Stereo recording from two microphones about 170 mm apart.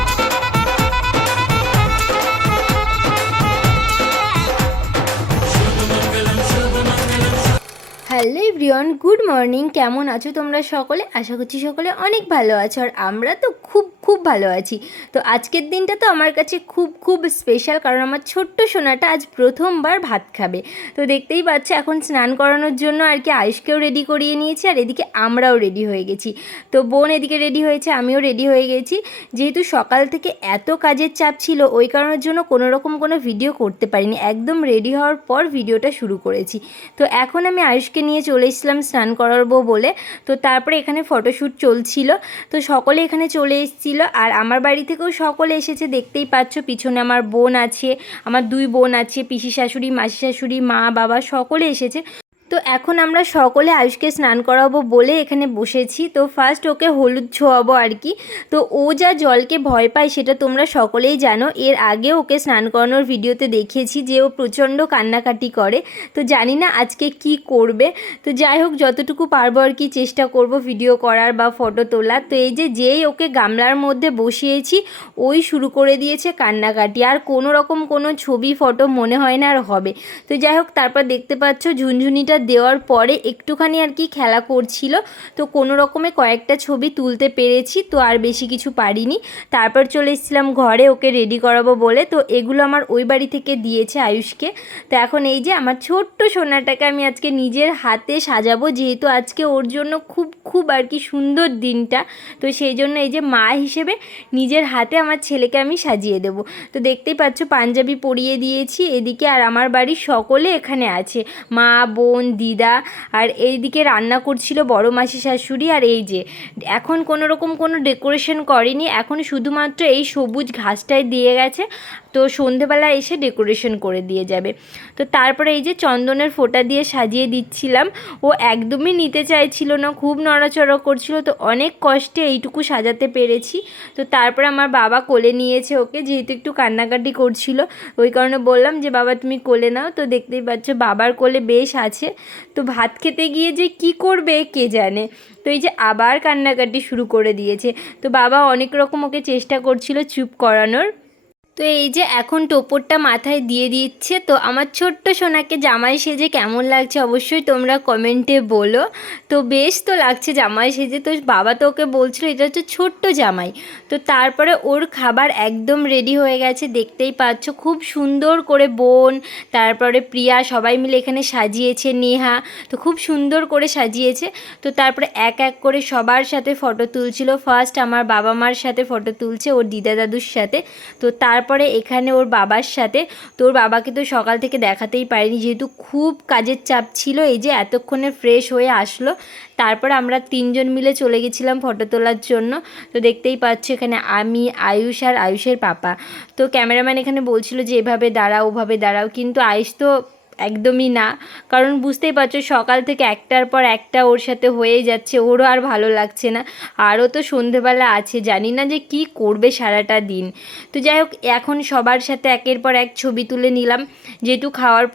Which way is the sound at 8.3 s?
15° left (ahead or behind).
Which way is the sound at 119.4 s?
5° left (ahead or behind).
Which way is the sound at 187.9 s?
5° left (ahead or behind).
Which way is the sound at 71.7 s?
15° left (ahead or behind).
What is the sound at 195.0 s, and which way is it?
A woman's voice, 15° left (ahead or behind).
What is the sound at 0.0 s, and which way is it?
Music, centre (ahead or behind).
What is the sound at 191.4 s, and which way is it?
A woman's voice, 10° left (ahead or behind).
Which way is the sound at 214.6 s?
10° left (ahead or behind).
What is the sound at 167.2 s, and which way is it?
A woman's voice, centre (ahead or behind).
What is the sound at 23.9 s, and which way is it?
Speech, 15° left (ahead or behind).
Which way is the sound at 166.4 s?
5° left (ahead or behind).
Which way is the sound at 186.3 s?
20° left (ahead or behind).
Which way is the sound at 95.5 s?
15° left (ahead or behind).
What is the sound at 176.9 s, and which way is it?
A woman's voice, 5° left (ahead or behind).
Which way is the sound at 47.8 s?
10° left (ahead or behind).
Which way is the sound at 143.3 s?
10° left (ahead or behind).